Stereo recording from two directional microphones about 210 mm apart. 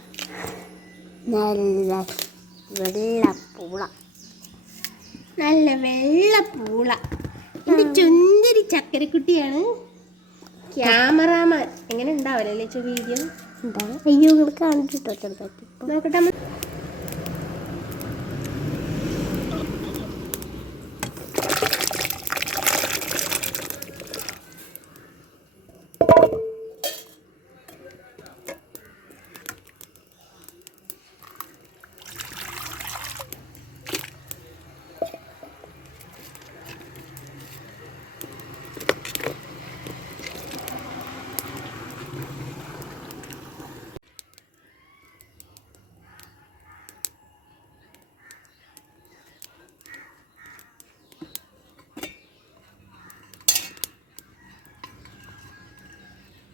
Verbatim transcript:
നല്ല വെള്ളപ്പൂള, നല്ല വെള്ളപ്പൂള. എൻ്റെ ചുന്ദരി ചക്കരക്കുട്ടിയാണ്. ക്യാമറാമാൻ എങ്ങനെ ഉണ്ടാവല്ലേ ചോ വീഡിയോ? അയ്യോ കാണിച്ചിട്ടോ ചെറുതാക്കി നോക്കട്ടെ.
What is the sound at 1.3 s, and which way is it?
A child's voice, 15° left (ahead or behind).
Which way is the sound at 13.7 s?
10° left (ahead or behind).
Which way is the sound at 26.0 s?
20° right (ahead or behind).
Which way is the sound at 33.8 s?
Centre (ahead or behind).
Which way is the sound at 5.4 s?
45° left (ahead or behind).